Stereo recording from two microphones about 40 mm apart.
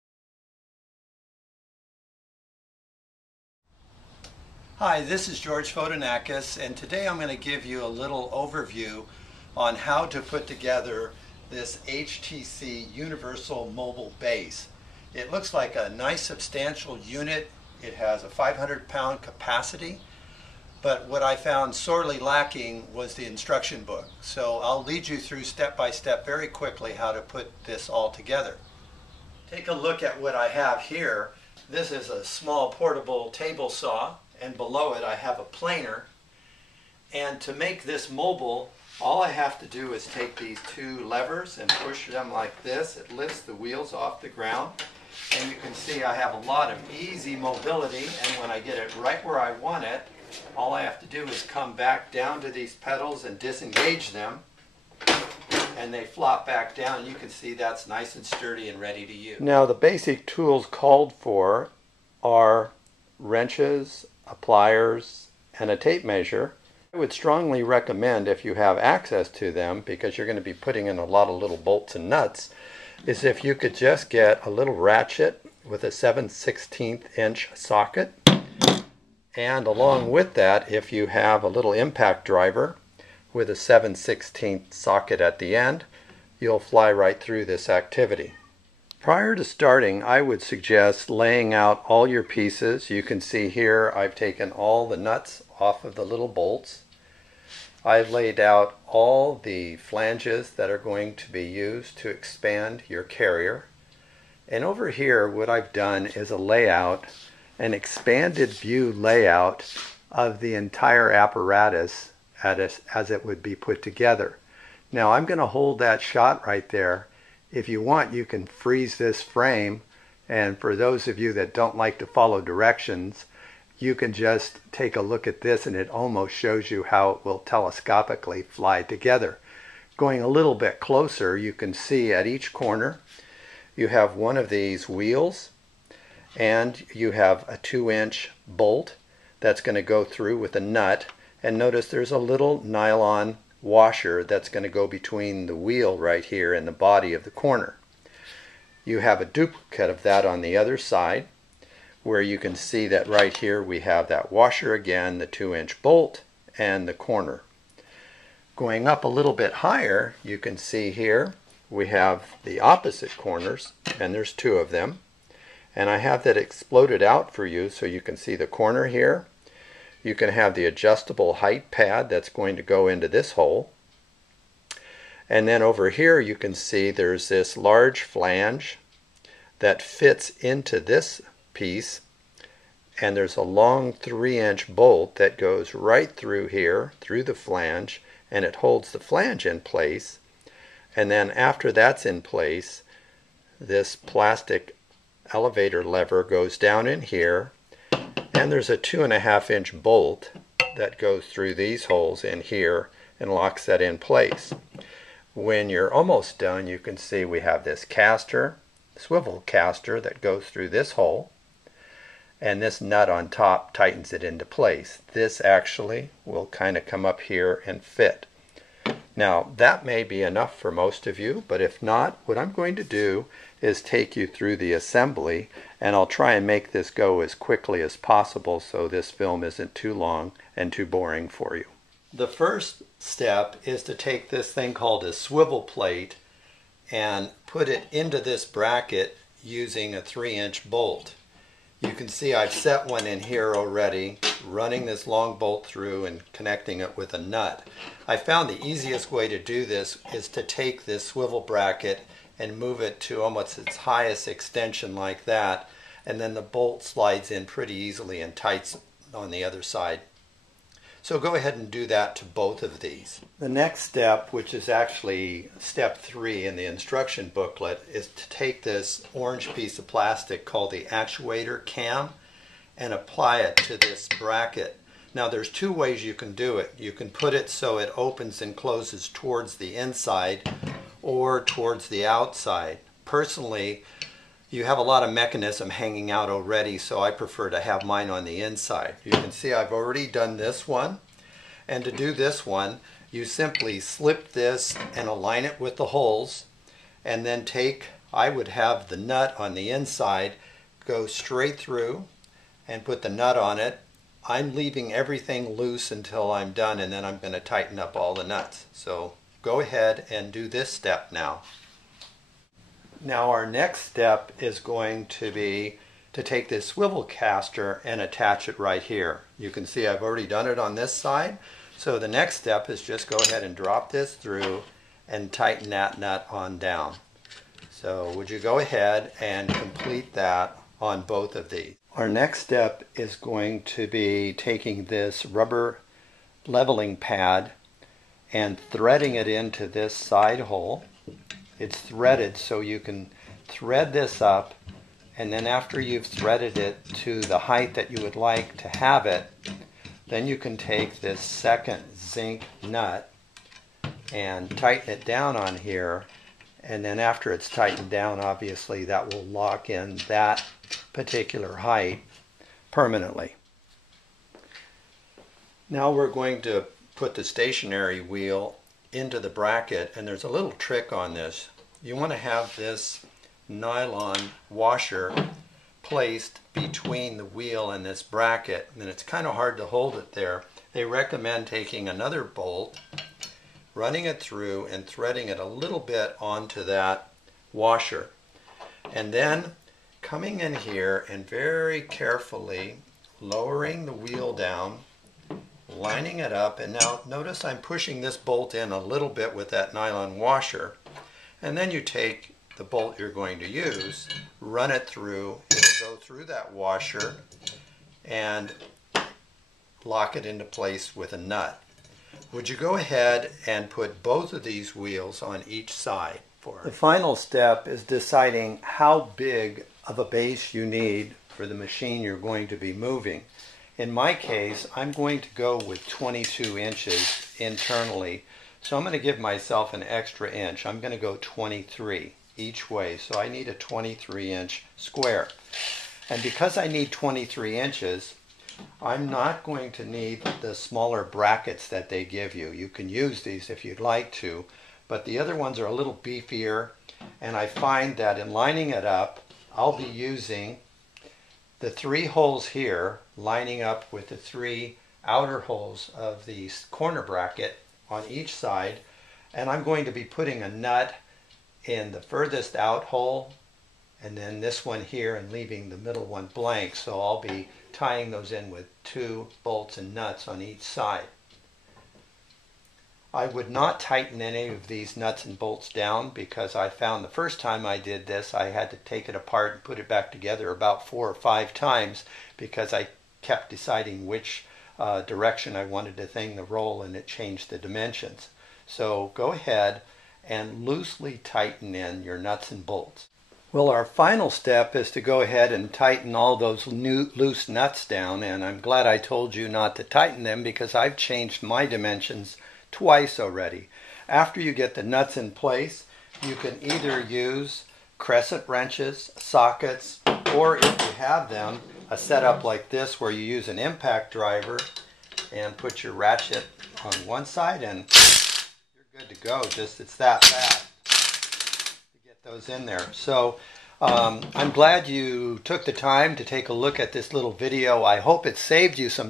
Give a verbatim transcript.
Hi, this is George Fotonakis, and today I'm going to give you a little overview on how to put together this H T C Universal Mobile Base. It looks like a nice substantial unit. It has a five hundred pound capacity, but what I found sorely lacking was the instruction book. So I'll lead you through step by step very quickly how to put this all together. Take a look at what I have here. This is a small portable table saw, and below it I have a planer. And to make this mobile, all I have to do is take these two levers and push them like this. It lifts the wheels off the ground, and you can see I have a lot of easy mobility, and when I get it right where I want it, all I have to do is come back down to these pedals and disengage them, and they flop back down. You can see that's nice and sturdy and ready to use. Now the basic tools called for are wrenches, a pliers, and a tape measure. I would strongly recommend, if you have access to them, because you're going to be putting in a lot of little bolts and nuts, is if you could just get a little ratchet with a seven sixteenths inch socket, and along with that, if you have a little impact driver with a seven sixteenths socket at the end, you'll fly right through this activity. Prior to starting, I would suggest laying out all your pieces. You can see here I've taken all the nuts off of the little bolts. I've laid out all the flanges that are going to be used to expand your carrier. And over here what I've done is a layout, an expanded view layout of the entire apparatus as it would be put together. Now I'm going to hold that shot right there. If you want, you can freeze this frame, and for those of you that don't like to follow directions, you can just take a look at this and it almost shows you how it will telescopically fly together. Going a little bit closer, you can see at each corner you have one of these wheels, and you have a two inch bolt that's going to go through with a nut, and notice there's a little nylon washer that's going to go between the wheel right here and the body of the corner. You have a duplicate of that on the other side, where you can see that right here we have that washer again, the two inch bolt, and the corner. Going up a little bit higher, you can see here we have the opposite corners, and there's two of them, and I have that exploded out for you so you can see the corner here. You can have the adjustable height pad that's going to go into this hole. And then over here you can see there's this large flange that fits into this piece, and there's a long three inch bolt that goes right through here, through the flange, and it holds the flange in place. And then after that's in place, this plastic elevator lever goes down in here, and there's a two and a half inch bolt that goes through these holes in here and locks that in place. When you're almost done, you can see we have this caster, swivel caster, that goes through this hole, and this nut on top tightens it into place. This actually will kind of come up here and fit. Now that may be enough for most of you, but if not, what I'm going to do is take you through the assembly, and I'll try and make this go as quickly as possible so this film isn't too long and too boring for you. The first step is to take this thing called a swivel plate and put it into this bracket using a three inch bolt. You can see I've set one in here already, running this long bolt through and connecting it with a nut. I found the easiest way to do this is to take this swivel bracket and move it to almost its highest extension like that, and then the bolt slides in pretty easily and tights on the other side. So go ahead and do that to both of these. The next step, which is actually step three in the instruction booklet, is to take this orange piece of plastic called the actuator cam and apply it to this bracket. Now there's two ways you can do it. You can put it so it opens and closes towards the inside or towards the outside. Personally, you have a lot of mechanism hanging out already, so I prefer to have mine on the inside. You can see I've already done this one, and to do this one you simply slip this and align it with the holes, and then take, I would have the nut on the inside, go straight through and put the nut on it. I'm leaving everything loose until I'm done, and then I'm going to tighten up all the nuts. So go ahead and do this step now. Now our next step is going to be to take this swivel caster and attach it right here. You can see I've already done it on this side. So the next step is just go ahead and drop this through and tighten that nut on down. So would you go ahead and complete that on both of these. Our next step is going to be taking this rubber leveling pad and threading it into this side hole. It's threaded, so you can thread this up, and then after you've threaded it to the height that you would like to have it, then you can take this second zinc nut and tighten it down on here, and then after it's tightened down, obviously that will lock in that particular height permanently. Now we're going to put the stationary wheel into the bracket, and there's a little trick on this. You want to have this nylon washer placed between the wheel and this bracket, and it's kind of hard to hold it there. They recommend taking another bolt, running it through and threading it a little bit onto that washer, and then coming in here and very carefully lowering the wheel down, lining it up, and now notice I'm pushing this bolt in a little bit with that nylon washer, and then you take the bolt you're going to use, run it through, it'll go through that washer and lock it into place with a nut. Would you go ahead and put both of these wheels on each side for it? The final step is deciding how big of a base you need for the machine you're going to be moving. In my case, I'm going to go with twenty-two inches internally, so I'm going to give myself an extra inch. I'm going to go twenty-three each way, so I need a twenty-three inch square. And because I need twenty-three inches, I'm not going to need the smaller brackets that they give you. You can use these if you'd like to, but the other ones are a little beefier, and I find that in lining it up, I'll be using the three holes here lining up with the three outer holes of the corner bracket on each side, and I'm going to be putting a nut in the furthest out hole and then this one here and leaving the middle one blank, so I'll be tying those in with two bolts and nuts on each side. I would not tighten any of these nuts and bolts down, because I found the first time I did this I had to take it apart and put it back together about four or five times, because I kept deciding which uh, direction I wanted the thing to roll, and it changed the dimensions. So go ahead and loosely tighten in your nuts and bolts. Well, our final step is to go ahead and tighten all those new loose nuts down, and I'm glad I told you not to tighten them, because I've changed my dimensions twice already. After you get the nuts in place, you can either use crescent wrenches, sockets, or if you have them, a setup like this where you use an impact driver and put your ratchet on one side and you're good to go. Just it's that fast to get those in there. So um, I'm glad you took the time to take a look at this little video. I hope it saved you some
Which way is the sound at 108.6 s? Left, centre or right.
Centre.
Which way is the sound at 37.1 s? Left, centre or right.
Centre.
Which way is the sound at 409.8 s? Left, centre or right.
Centre.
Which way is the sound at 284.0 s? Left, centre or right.
Centre.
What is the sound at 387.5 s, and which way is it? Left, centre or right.
Speech, right.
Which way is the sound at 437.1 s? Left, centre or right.
Left.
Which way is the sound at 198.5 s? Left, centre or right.
Centre.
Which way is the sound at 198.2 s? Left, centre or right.
Centre.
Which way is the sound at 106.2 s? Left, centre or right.
Left.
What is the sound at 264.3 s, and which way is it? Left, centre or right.
Speech, right.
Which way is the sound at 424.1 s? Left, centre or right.
Left.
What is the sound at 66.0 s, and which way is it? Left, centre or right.
Speech, centre.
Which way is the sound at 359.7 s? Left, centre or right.
Left.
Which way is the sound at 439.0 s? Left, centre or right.
Left.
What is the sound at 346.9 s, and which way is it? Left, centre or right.
Speech, left.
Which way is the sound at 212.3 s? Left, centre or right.
Centre.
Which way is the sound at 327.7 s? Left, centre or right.
Centre.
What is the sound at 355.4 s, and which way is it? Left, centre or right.
Speech, centre.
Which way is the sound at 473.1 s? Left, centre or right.
Centre.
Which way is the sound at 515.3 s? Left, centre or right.
Centre.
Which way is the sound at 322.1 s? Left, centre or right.
Centre.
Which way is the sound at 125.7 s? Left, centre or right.
Centre.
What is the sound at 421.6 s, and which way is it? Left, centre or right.
Speech, left.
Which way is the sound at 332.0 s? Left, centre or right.
Left.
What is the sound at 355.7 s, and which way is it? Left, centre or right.
Speech, left.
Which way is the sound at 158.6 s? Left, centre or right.
Centre.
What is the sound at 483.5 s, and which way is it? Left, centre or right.
Speech, centre.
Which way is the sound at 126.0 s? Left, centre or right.
Left.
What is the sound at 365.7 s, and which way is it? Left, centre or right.
Speech, right.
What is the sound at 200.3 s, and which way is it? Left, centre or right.
Music, centre.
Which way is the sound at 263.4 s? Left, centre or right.
Right.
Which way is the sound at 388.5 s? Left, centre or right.
Centre.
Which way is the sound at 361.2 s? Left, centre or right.
Left.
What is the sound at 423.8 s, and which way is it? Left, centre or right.
Speech, left.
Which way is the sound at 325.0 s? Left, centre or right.
Centre.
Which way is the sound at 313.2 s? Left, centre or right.
Right.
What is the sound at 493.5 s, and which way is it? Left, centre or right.
Speech, left.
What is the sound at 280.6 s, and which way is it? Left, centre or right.
Dishes, centre.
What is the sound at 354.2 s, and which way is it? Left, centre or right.
Speech, left.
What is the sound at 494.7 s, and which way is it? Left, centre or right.
Speech, left.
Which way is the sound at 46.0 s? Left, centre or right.
Centre.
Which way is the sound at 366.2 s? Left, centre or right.
Right.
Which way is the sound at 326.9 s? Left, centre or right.
Centre.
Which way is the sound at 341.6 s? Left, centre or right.
Left.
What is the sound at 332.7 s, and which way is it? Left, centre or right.
Speech, left.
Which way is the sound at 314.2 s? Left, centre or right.
Right.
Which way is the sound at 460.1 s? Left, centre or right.
Centre.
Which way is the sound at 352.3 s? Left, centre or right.
Centre.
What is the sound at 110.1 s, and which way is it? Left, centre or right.
Speech, left.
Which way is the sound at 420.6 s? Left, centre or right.
Right.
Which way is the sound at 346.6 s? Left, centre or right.
Centre.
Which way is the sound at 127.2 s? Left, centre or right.
Left.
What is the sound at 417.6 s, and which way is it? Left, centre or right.
Speech, right.